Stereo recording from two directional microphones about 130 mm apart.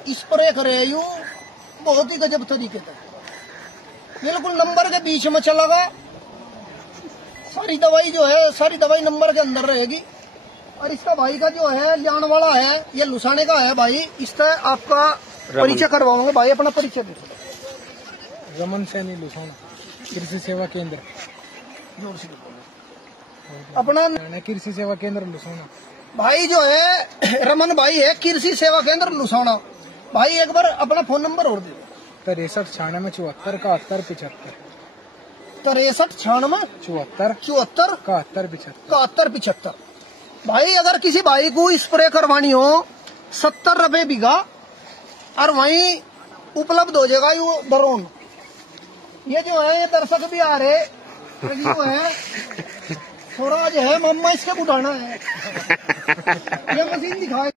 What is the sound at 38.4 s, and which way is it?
A man's voice, 35° left (ahead or behind).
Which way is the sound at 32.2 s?
25° left (ahead or behind).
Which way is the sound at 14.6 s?
15° left (ahead or behind).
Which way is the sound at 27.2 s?
55° left (ahead or behind).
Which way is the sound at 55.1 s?
5° left (ahead or behind).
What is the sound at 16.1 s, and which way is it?
A man's voice, 40° left (ahead or behind).